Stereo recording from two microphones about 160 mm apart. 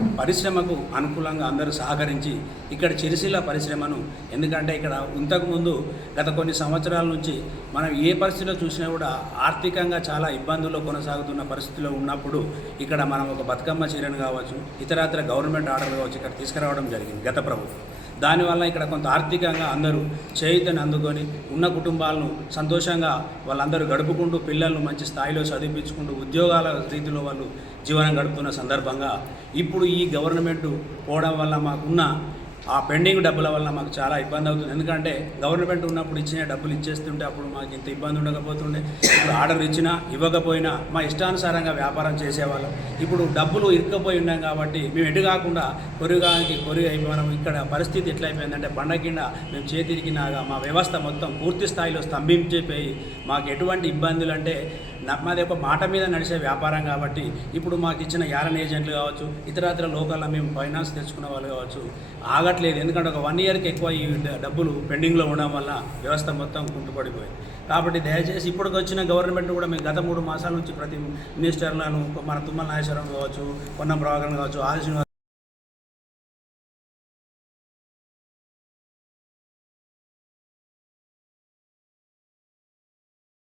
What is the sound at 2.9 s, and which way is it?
A man's voice, 30° right (ahead or behind).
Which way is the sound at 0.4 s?
Centre (ahead or behind).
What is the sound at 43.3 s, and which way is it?
A man's voice, centre (ahead or behind).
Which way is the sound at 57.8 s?
5° right (ahead or behind).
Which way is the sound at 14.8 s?
Centre (ahead or behind).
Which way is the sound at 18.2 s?
5° left (ahead or behind).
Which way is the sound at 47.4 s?
Centre (ahead or behind).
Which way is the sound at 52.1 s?
Centre (ahead or behind).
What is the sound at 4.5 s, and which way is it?
A man's voice, centre (ahead or behind).